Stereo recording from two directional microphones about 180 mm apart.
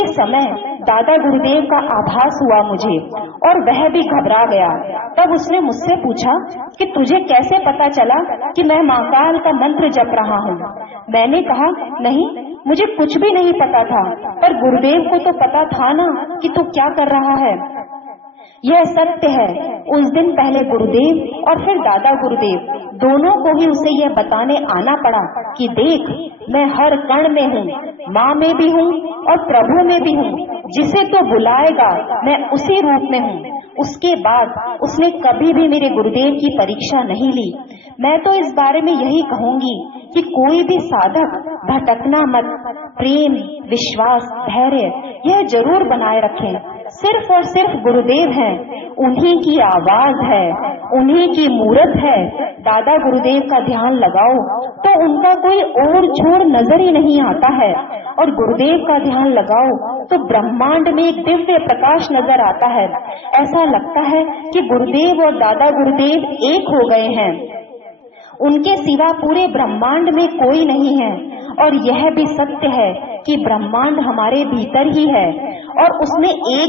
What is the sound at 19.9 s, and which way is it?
A woman's voice, 45° left (ahead or behind).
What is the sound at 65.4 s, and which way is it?
A woman's voice, 35° left (ahead or behind).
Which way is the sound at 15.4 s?
35° left (ahead or behind).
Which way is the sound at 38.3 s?
35° left (ahead or behind).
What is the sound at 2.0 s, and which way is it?
A woman's voice, 30° left (ahead or behind).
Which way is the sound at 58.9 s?
35° left (ahead or behind).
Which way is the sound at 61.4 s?
35° left (ahead or behind).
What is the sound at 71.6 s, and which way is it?
A woman's voice, 35° left (ahead or behind).